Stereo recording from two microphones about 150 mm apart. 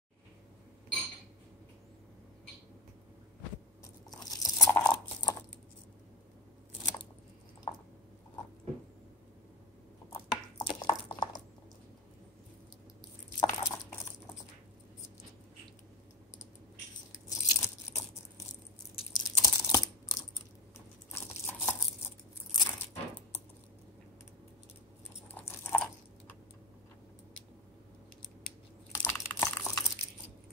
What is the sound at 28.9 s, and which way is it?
Typing, 15° left (ahead or behind).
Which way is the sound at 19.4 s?
20° left (ahead or behind).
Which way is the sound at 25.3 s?
10° left (ahead or behind).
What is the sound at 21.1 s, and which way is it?
Crumpling, 15° left (ahead or behind).